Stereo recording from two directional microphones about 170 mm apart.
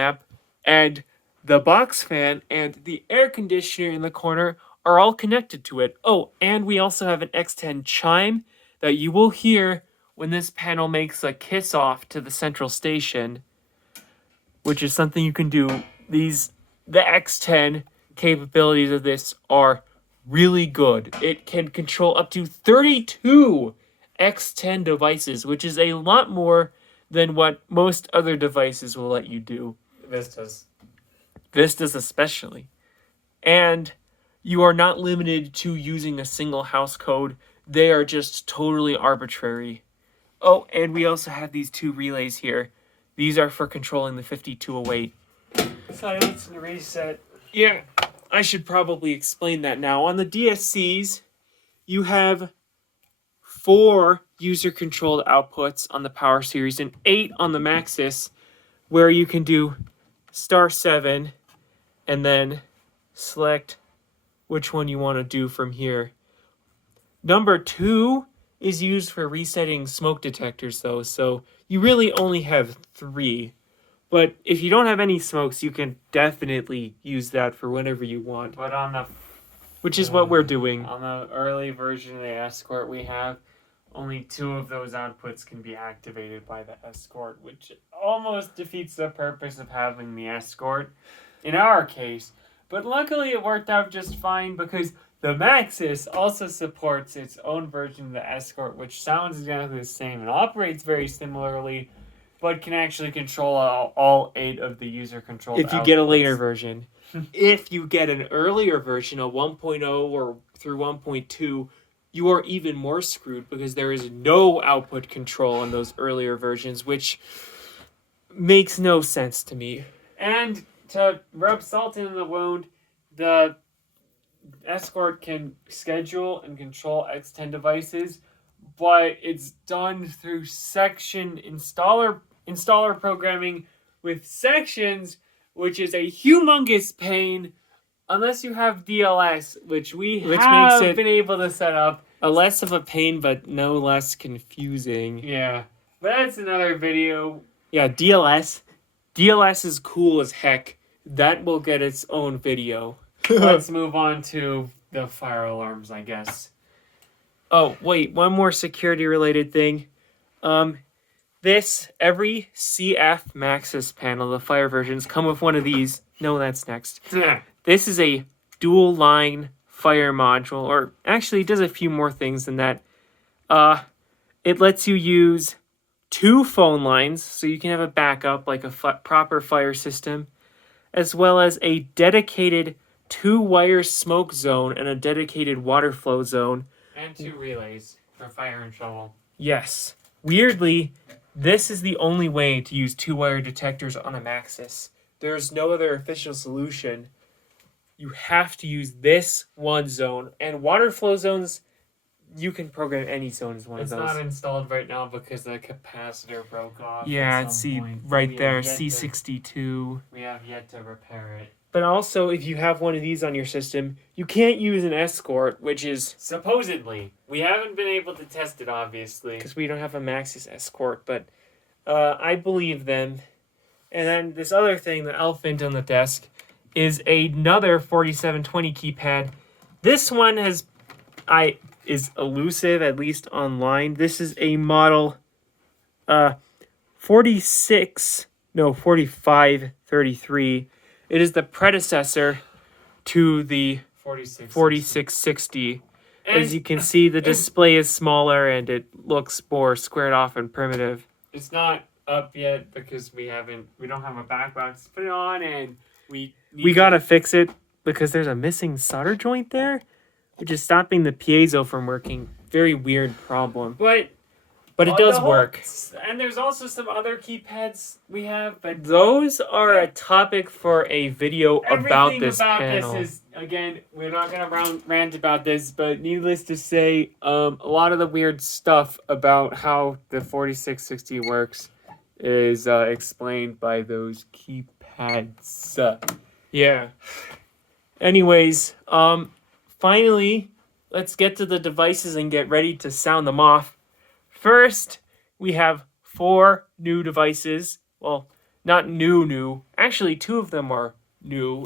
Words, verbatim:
lamp, and the box fan and the air conditioner in the corner are all connected to it. Oh, and we also have an X ten chime that you will hear when this panel makes a kiss off to the central station, which is something you can do. These, the X ten capabilities of this are really good. It can control up to thirty-two X ten devices, which is a lot more than what most other devices will let you do. Vistas. Vistas especially. And you are not limited to using a single house code. They are just totally arbitrary. Oh, and we also have these two relays here. These are for controlling the fifty-two oh eight. Silence and reset. Yeah, I should probably explain that now. On the D S Cs, you have four user-controlled outputs on the Power Series and eight on the Maxis, where you can do star seven and then select which one you want to do from here. Number two is used for resetting smoke detectors, though, so you really only have three. But if you don't have any smokes, you can definitely use that for whenever you want. But on the... Which is uh, what we're doing. On the early version of the Escort we have, only two of those outputs can be activated by the Escort, which almost defeats the purpose of having the Escort in our case. But luckily it worked out just fine because the Maxis also supports its own version of the Escort, which sounds exactly the same and operates very similarly, but can actually control all, all eight of the user-controlled outputs. If you get a later version. If you get an earlier version, a one point oh or through one point two, you are even more screwed because there is no output control on those earlier versions, which makes no sense to me. And to rub salt in the wound, the Escort can schedule and control X ten devices, but it's done through section installer installer programming with sections, which is a humongous pain unless you have D L S, which we which have makes it been able to set up. A less of a pain, but no less confusing. Yeah, but that's another video. Yeah, D L S. D L S is cool as heck. That will get its own video. Let's move on to the fire alarms, I guess. Oh, wait, one more security-related thing. Um, This, every C F Maxxis panel, the Fire versions, come with one of these. No, that's next. This is a dual line fire module, or actually it does a few more things than that. Uh, it lets you use two phone lines, so you can have a backup like a f- proper fire system, as well as a dedicated two-wire smoke zone and a dedicated water flow zone. And two relays for fire and shovel. Yes. Weirdly, this is the only way to use two-wire detectors on a Maxxis. There's no other official solution. You have to use this one zone. And water flow zones, you can program any zone as one it's of those. It's not installed right now because the capacitor broke off. Yeah, see point. right we there, C sixty-two. To, we have yet to repair it. But also, if you have one of these on your system, you can't use an Escort, which is... Supposedly. We haven't been able to test it, obviously. Because we don't have a Maxxis Escort, but uh, I believe them. And then this other thing, the elephant on the desk, is another forty-seven twenty keypad. This one has... I is elusive, at least online. This is a model uh, forty-six... No, forty-five thirty-three. It is the predecessor to the forty-six sixty. As you can see, the display is smaller and it looks more squared off and primitive. It's not up yet because we haven't, we don't have a back box to put it on, and we need we gotta to... fix it because there's a missing solder joint there, which is stopping the piezo from working. Very weird problem. But But it does whole, work. And there's also some other keypads we have, but those are a topic for a video about this about panel. This is, again, we're not going to rant about this, but needless to say, um, a lot of the weird stuff about how the forty-six sixty works is uh, explained by those keypads. Uh, yeah. Anyways, um, finally, let's get to the devices and get ready to sound them off. First, we have four new devices. Well, not new, new. Actually, two of them are new,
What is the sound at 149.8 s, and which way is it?
Speech, 40° left (ahead or behind).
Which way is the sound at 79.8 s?
25° left (ahead or behind).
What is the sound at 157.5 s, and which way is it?
Speech, 30° left (ahead or behind).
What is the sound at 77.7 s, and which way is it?
Speech, 40° left (ahead or behind).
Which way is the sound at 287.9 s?
20° left (ahead or behind).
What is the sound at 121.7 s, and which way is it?
Speech, 45° right (ahead or behind).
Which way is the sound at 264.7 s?
30° left (ahead or behind).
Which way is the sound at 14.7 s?
10° right (ahead or behind).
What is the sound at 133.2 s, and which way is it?
Speech, 45° right (ahead or behind).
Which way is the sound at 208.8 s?
10° left (ahead or behind).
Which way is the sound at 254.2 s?
15° right (ahead or behind).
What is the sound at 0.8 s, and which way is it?
Speech, 15° left (ahead or behind).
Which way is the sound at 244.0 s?
25° left (ahead or behind).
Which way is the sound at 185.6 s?
15° left (ahead or behind).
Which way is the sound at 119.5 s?
40° left (ahead or behind).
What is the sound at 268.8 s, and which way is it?
Speech, 15° left (ahead or behind).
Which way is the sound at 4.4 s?
10° left (ahead or behind).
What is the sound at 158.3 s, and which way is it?
Speech, 15° left (ahead or behind).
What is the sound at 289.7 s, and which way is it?
Speech, 25° left (ahead or behind).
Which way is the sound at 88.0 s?
45° right (ahead or behind).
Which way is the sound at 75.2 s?
5° left (ahead or behind).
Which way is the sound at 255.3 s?
20° right (ahead or behind).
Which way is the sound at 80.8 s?
35° right (ahead or behind).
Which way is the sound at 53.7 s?
35° left (ahead or behind).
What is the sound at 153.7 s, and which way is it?
Speech, 50° right (ahead or behind).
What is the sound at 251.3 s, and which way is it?
Speech, 55° left (ahead or behind).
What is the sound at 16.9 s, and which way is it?
Speech, 10° left (ahead or behind).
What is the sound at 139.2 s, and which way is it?
Speech, 20° right (ahead or behind).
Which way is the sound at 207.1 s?
15° left (ahead or behind).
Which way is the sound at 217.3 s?
45° right (ahead or behind).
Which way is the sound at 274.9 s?
30° right (ahead or behind).